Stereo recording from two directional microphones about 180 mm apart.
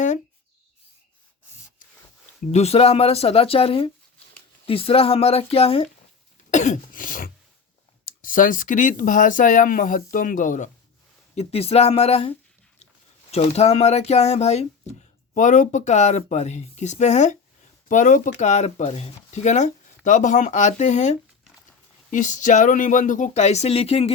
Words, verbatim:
है, दूसरा हमारा सदाचार है, तीसरा हमारा क्या है संस्कृत भाषायां महत्वम गौरव, ये तीसरा हमारा है। चौथा हमारा क्या है भाई परोपकार पर है, किस पे है परोपकार पर है, ठीक है ना। तो अब हम आते हैं इस चारों निबंध को कैसे लिखेंगे।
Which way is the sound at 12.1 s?
35° left (ahead or behind).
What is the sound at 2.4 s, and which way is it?
Speech, 35° left (ahead or behind).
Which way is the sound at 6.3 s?
40° left (ahead or behind).